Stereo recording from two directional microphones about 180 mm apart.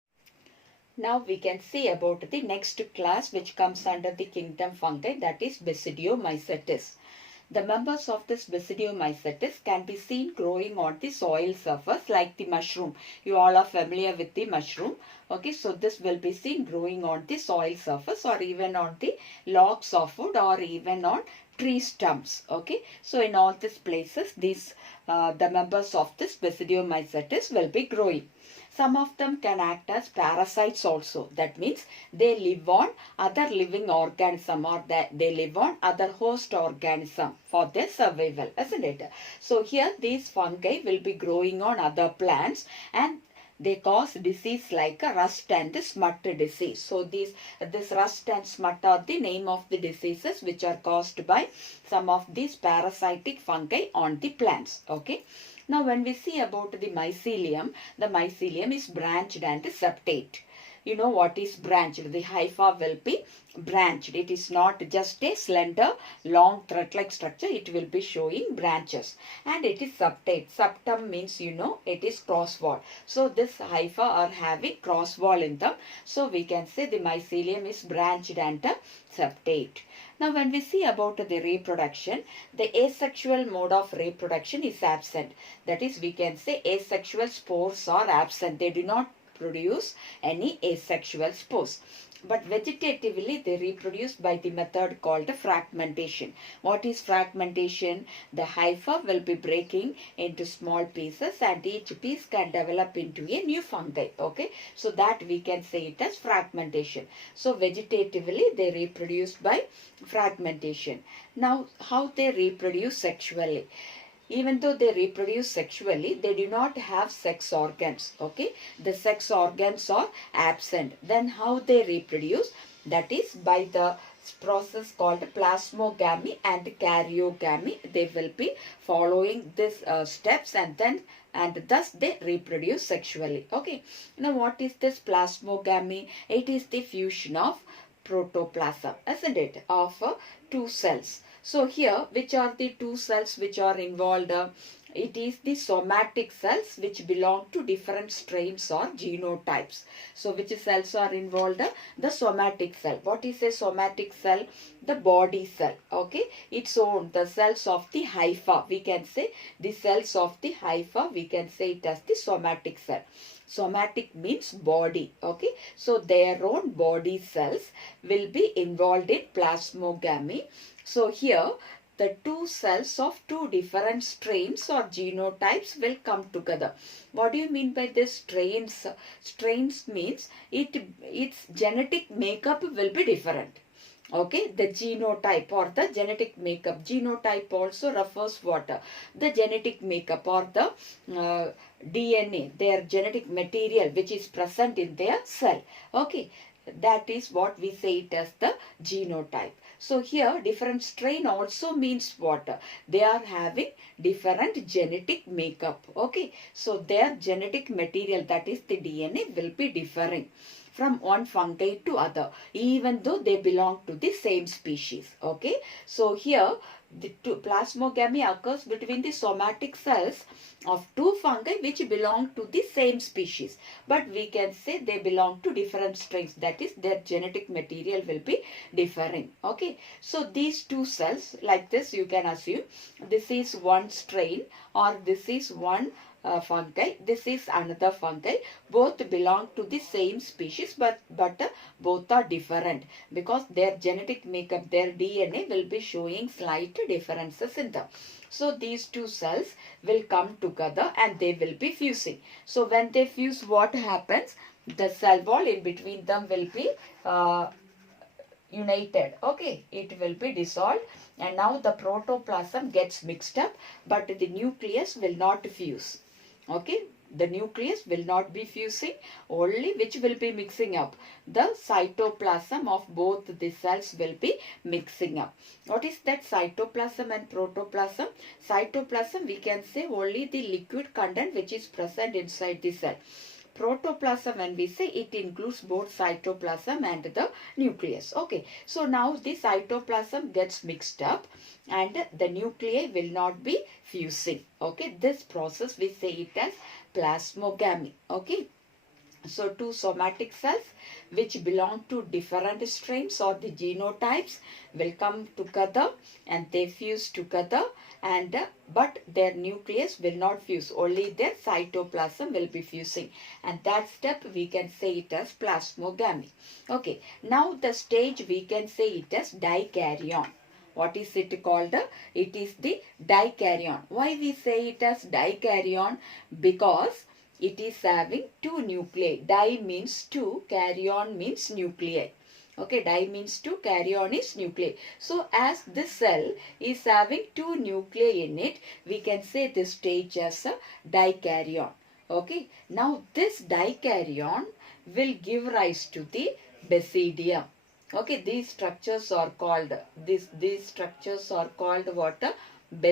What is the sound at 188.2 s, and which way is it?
A woman's voice, 30° left (ahead or behind).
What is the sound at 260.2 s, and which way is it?
Speech, 20° left (ahead or behind).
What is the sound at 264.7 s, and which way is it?
Speech, 30° left (ahead or behind).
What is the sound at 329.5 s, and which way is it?
Speech, 25° left (ahead or behind).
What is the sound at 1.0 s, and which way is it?
Speech, 30° left (ahead or behind).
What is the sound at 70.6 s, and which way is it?
Speech, 30° left (ahead or behind).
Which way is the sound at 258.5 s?
20° left (ahead or behind).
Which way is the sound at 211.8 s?
30° left (ahead or behind).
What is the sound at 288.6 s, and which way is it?
A woman's voice, 25° left (ahead or behind).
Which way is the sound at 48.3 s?
35° left (ahead or behind).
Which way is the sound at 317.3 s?
30° left (ahead or behind).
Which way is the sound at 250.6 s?
30° left (ahead or behind).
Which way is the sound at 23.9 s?
35° left (ahead or behind).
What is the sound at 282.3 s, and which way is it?
A woman's voice, 25° left (ahead or behind).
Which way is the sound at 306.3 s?
30° left (ahead or behind).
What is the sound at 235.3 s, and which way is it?
Speech, 30° left (ahead or behind).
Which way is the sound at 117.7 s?
25° left (ahead or behind).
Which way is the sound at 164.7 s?
30° left (ahead or behind).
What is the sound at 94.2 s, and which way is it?
Speech, 30° left (ahead or behind).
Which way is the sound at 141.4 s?
25° left (ahead or behind).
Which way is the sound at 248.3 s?
30° left (ahead or behind).